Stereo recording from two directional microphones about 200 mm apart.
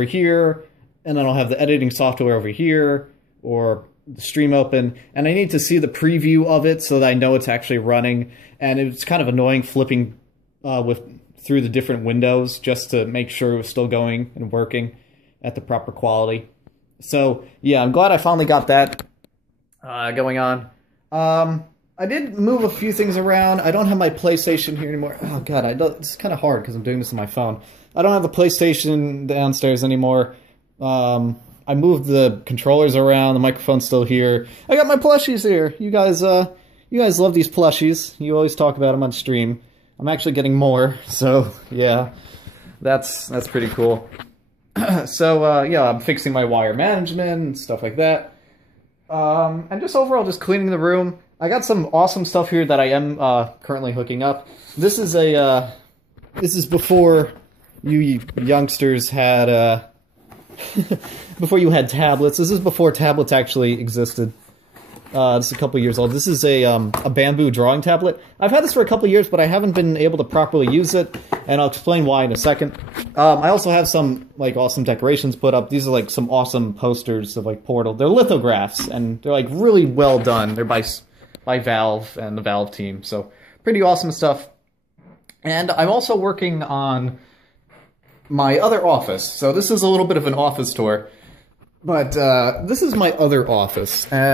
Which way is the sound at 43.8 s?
Centre (ahead or behind).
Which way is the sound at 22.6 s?
35° right (ahead or behind).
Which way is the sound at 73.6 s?
45° right (ahead or behind).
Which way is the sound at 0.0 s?
35° left (ahead or behind).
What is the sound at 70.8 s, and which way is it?
Speech, 35° right (ahead or behind).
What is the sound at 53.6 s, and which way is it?
Speech, 20° right (ahead or behind).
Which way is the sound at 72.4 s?
15° right (ahead or behind).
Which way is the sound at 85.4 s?
10° right (ahead or behind).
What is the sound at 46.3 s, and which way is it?
Speech, 35° right (ahead or behind).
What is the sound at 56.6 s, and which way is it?
Speech, 50° right (ahead or behind).